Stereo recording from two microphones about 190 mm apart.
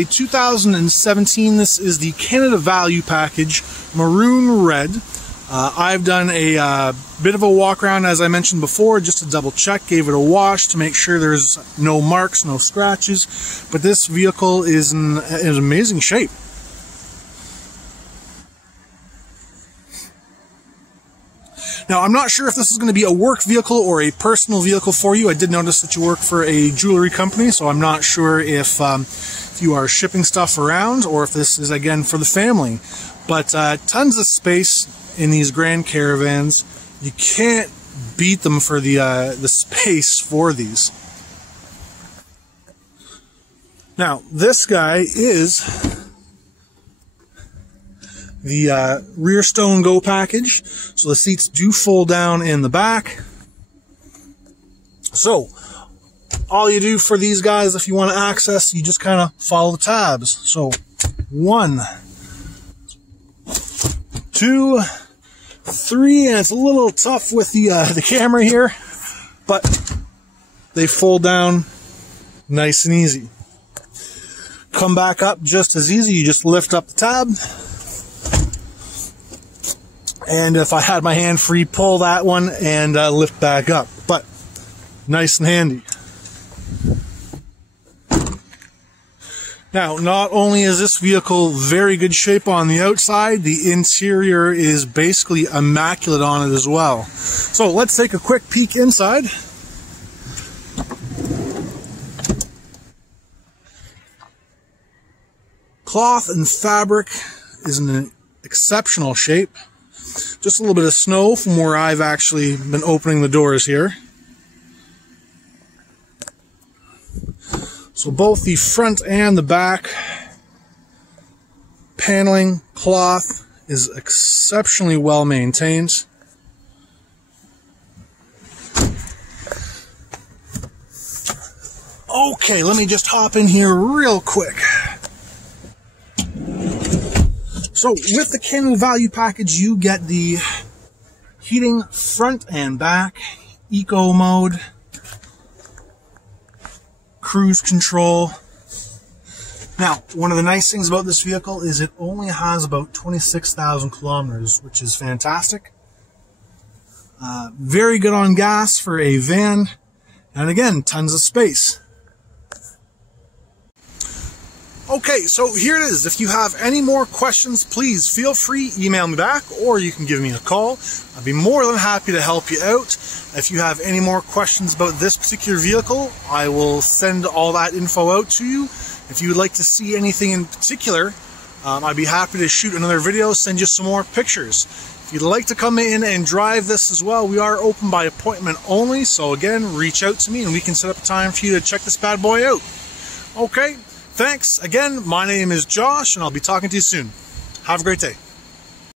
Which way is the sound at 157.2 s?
5° left (ahead or behind).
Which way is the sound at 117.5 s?
15° left (ahead or behind).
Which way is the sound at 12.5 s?
20° right (ahead or behind).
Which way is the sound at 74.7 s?
30° left (ahead or behind).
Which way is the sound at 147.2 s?
5° left (ahead or behind).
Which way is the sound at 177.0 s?
5° left (ahead or behind).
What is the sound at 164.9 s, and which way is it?
Speech, 5° left (ahead or behind).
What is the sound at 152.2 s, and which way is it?
Speech, 10° right (ahead or behind).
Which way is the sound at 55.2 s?
15° left (ahead or behind).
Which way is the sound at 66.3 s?
10° left (ahead or behind).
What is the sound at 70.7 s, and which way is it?
Speech, 5° left (ahead or behind).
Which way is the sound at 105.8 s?
Centre (ahead or behind).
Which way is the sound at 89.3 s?
5° left (ahead or behind).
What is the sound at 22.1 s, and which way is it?
Speech, centre (ahead or behind).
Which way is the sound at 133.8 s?
5° right (ahead or behind).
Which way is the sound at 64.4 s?
5° left (ahead or behind).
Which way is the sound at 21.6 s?
5° left (ahead or behind).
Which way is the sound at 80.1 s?
20° left (ahead or behind).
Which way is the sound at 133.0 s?
40° right (ahead or behind).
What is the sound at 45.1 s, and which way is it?
Speech, 30° left (ahead or behind).